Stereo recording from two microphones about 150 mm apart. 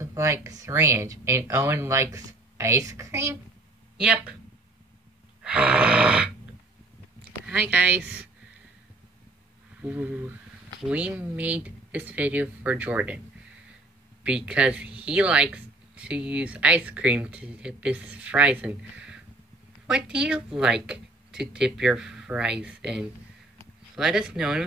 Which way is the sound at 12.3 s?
10° right (ahead or behind).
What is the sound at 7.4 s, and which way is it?
Speech, 10° right (ahead or behind).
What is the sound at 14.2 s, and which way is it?
Speech, 5° right (ahead or behind).